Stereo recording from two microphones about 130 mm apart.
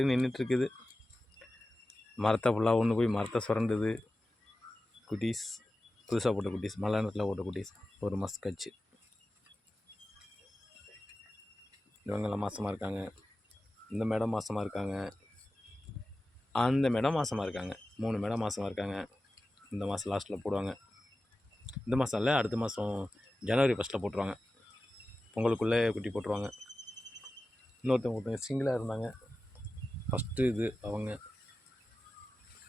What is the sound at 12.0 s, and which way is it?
Speech, 15° right (ahead or behind).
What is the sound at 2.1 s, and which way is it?
Speech, 5° left (ahead or behind).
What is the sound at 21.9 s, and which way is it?
Speech, 5° right (ahead or behind).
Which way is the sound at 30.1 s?
10° right (ahead or behind).